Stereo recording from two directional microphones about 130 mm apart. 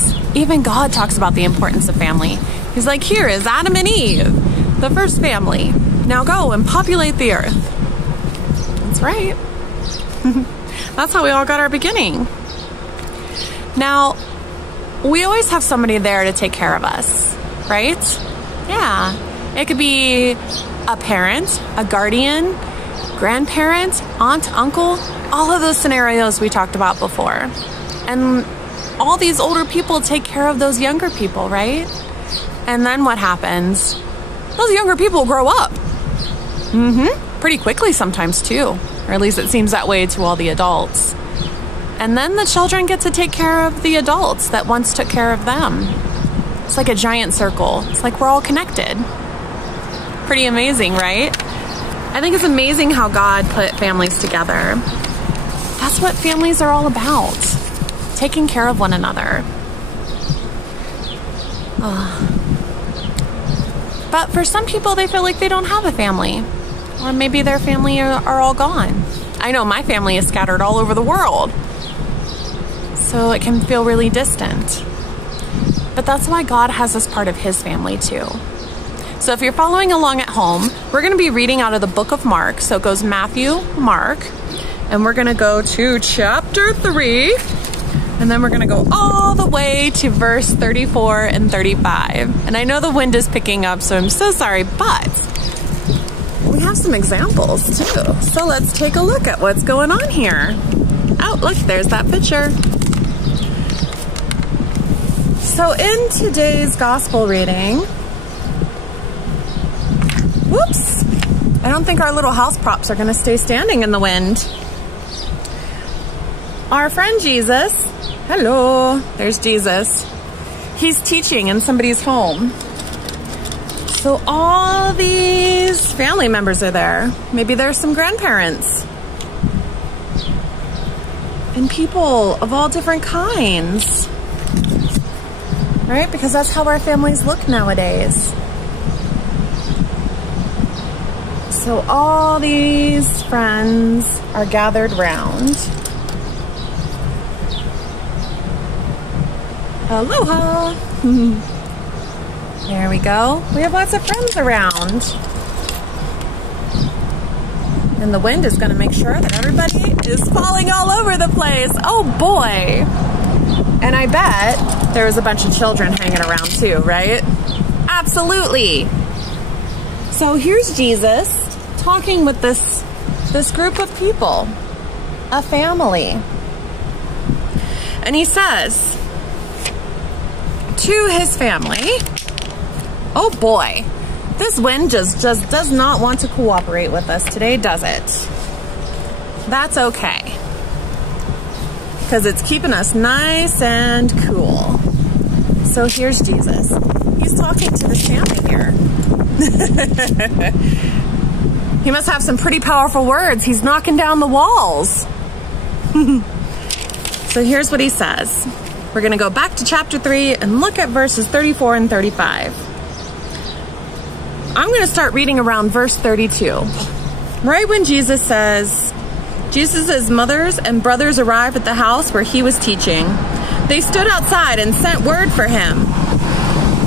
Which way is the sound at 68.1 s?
Centre (ahead or behind).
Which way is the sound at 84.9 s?
10° right (ahead or behind).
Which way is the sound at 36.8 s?
10° left (ahead or behind).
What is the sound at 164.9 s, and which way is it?
Speech, 15° left (ahead or behind).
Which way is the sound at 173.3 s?
25° left (ahead or behind).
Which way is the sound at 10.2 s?
5° left (ahead or behind).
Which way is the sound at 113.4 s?
15° left (ahead or behind).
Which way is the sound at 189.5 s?
20° left (ahead or behind).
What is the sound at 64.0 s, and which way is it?
Speech, centre (ahead or behind).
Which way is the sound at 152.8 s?
15° left (ahead or behind).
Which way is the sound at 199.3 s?
20° left (ahead or behind).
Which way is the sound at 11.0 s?
5° right (ahead or behind).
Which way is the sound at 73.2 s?
5° left (ahead or behind).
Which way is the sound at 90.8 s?
5° left (ahead or behind).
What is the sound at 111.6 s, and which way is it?
A woman's voice, 20° left (ahead or behind).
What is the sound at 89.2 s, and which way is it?
Speech, 5° left (ahead or behind).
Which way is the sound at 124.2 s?
5° left (ahead or behind).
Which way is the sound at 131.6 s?
10° left (ahead or behind).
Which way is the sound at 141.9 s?
15° left (ahead or behind).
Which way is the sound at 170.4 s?
90° right.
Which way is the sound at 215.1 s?
10° left (ahead or behind).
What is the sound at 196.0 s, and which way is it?
Speech, 20° left (ahead or behind).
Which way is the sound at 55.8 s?
5° left (ahead or behind).